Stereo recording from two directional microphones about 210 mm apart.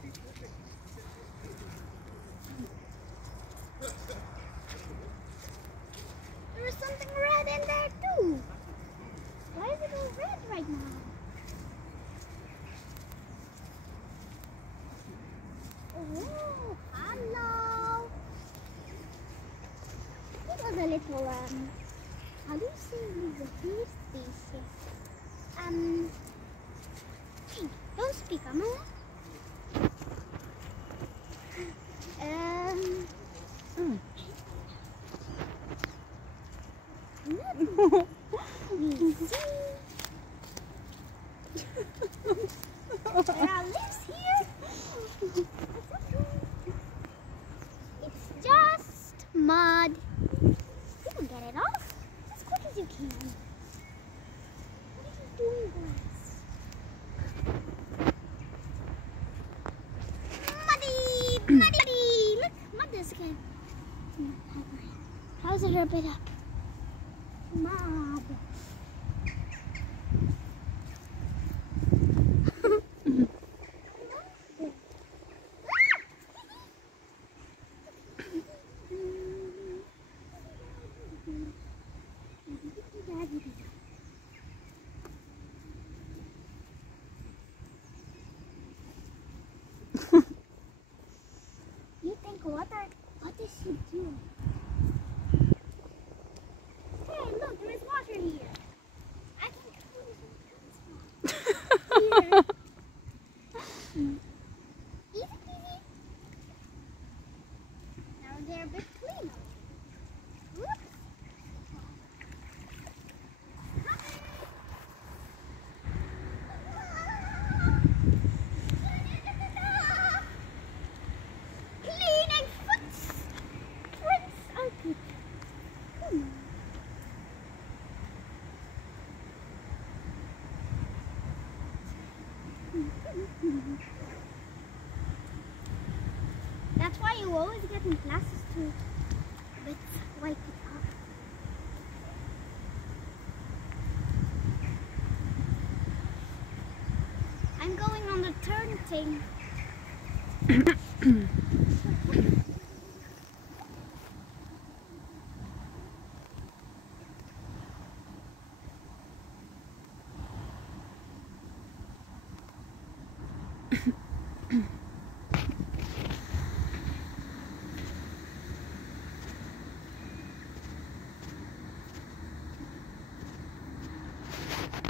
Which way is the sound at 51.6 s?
Centre (ahead or behind).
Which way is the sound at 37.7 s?
5° right (ahead or behind).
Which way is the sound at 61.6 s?
45° left (ahead or behind).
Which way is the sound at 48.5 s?
55° left (ahead or behind).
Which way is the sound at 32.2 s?
5° left (ahead or behind).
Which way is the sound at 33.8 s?
15° right (ahead or behind).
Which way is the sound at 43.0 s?
40° right (ahead or behind).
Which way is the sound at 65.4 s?
25° left (ahead or behind).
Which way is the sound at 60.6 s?
Centre (ahead or behind).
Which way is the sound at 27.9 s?
5° right (ahead or behind).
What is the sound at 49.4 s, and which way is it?
Child singing, 65° left (ahead or behind).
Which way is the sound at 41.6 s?
45° right (ahead or behind).